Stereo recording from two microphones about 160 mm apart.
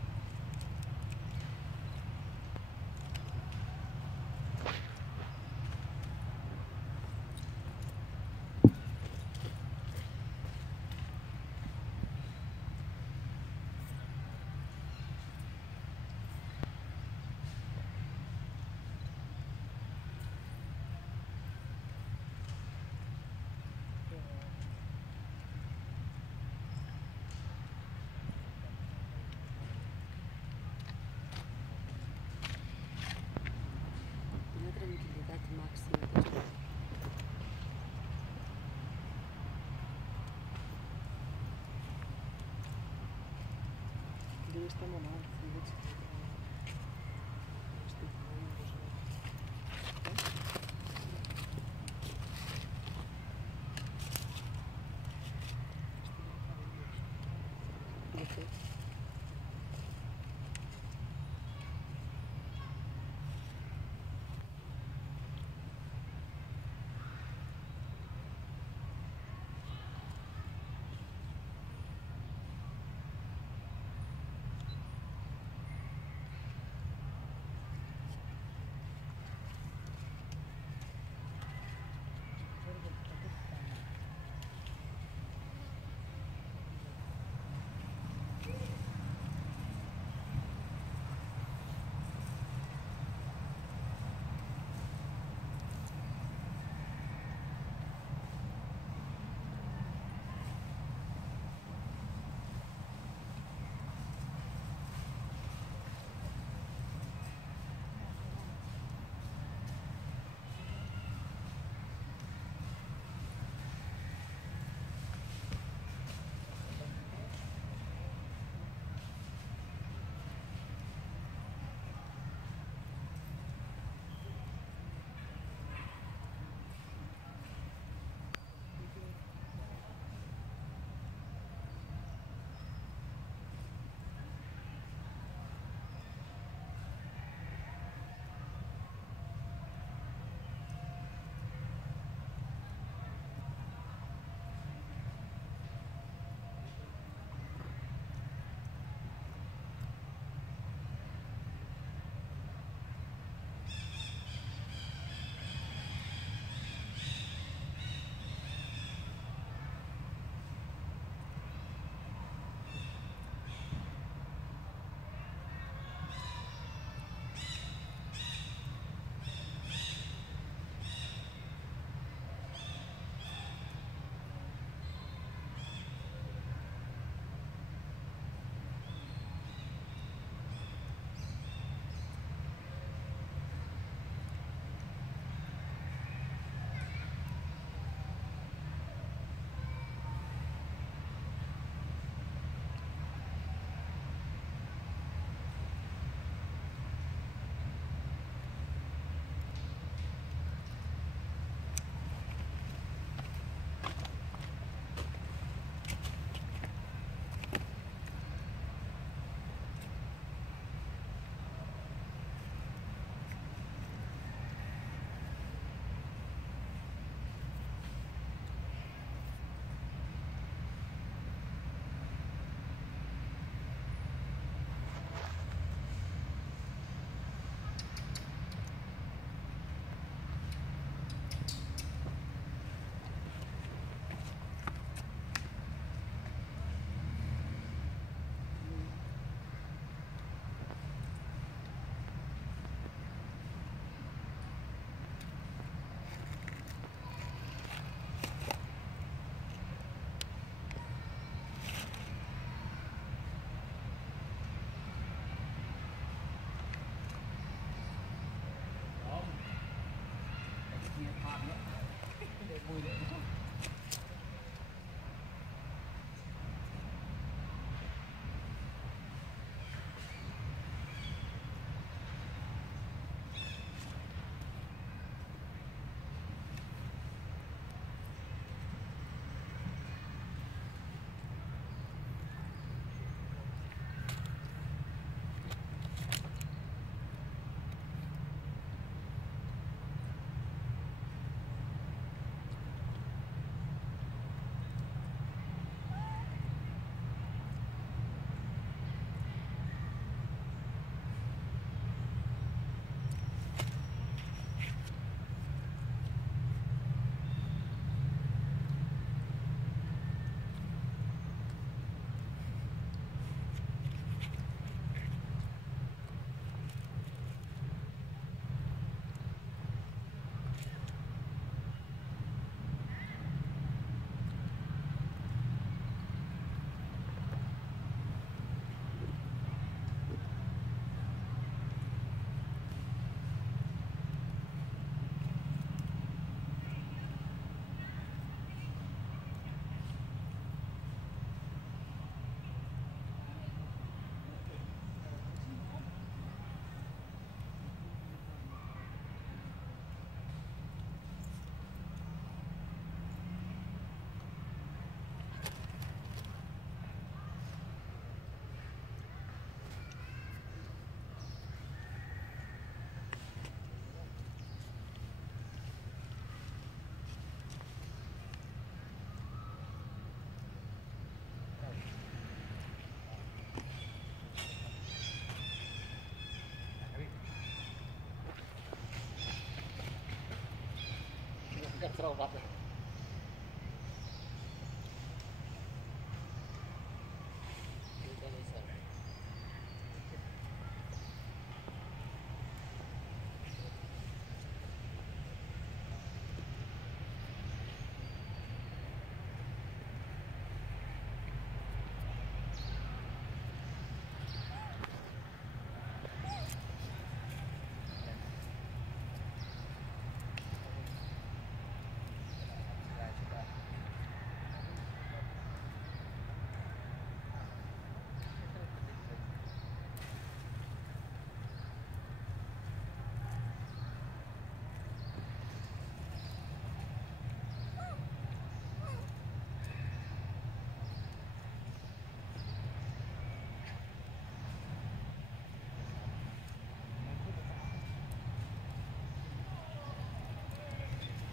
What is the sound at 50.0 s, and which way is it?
Horse, 20° right (ahead or behind).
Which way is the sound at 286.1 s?
35° right (ahead or behind).